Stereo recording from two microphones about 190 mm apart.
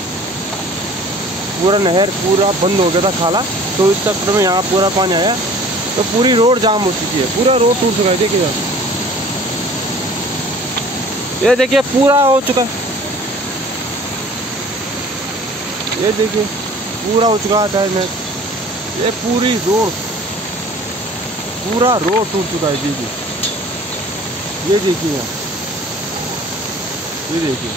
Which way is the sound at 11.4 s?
Centre (ahead or behind).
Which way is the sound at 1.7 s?
25° right (ahead or behind).